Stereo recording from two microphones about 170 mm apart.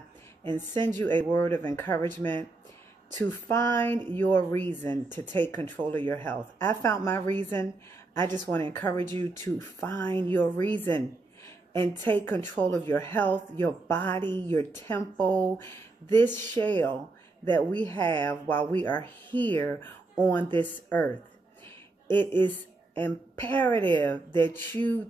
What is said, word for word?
and send you a word of encouragement to find your reason to take control of your health. I found my reason. I just want to encourage you to find your reason and take control of your health, your body, your temple, this shell that we have while we are here on this earth. It is imperative that you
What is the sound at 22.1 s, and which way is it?
Speech, 10° left (ahead or behind).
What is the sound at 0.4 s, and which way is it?
Speech, 25° right (ahead or behind).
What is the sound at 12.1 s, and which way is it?
Speech, 10° left (ahead or behind).